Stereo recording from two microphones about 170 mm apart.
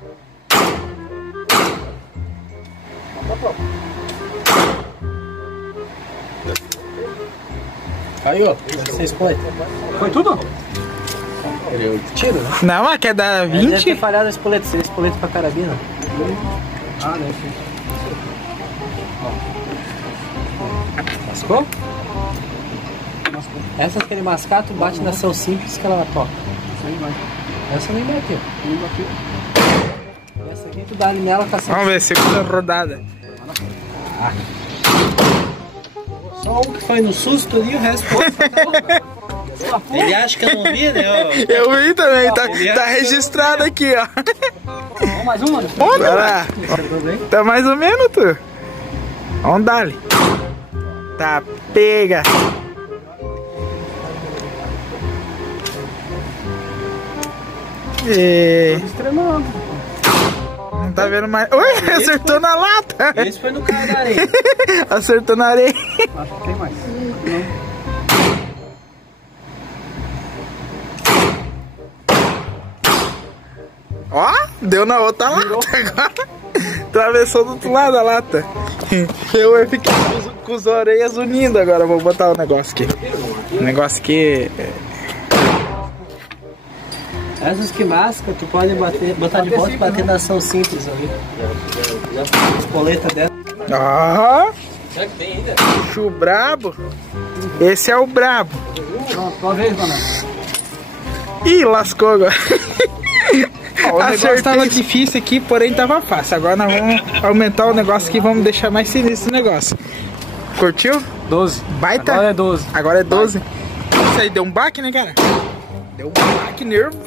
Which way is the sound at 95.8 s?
20° right (ahead or behind).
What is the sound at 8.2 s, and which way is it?
Speech, 65° right (ahead or behind).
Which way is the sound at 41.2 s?
30° right (ahead or behind).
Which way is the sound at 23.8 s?
50° right (ahead or behind).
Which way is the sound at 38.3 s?
20° right (ahead or behind).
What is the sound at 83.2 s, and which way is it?
Speech, 10° right (ahead or behind).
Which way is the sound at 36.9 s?
70° right (ahead or behind).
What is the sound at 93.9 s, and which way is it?
Speech, 20° right (ahead or behind).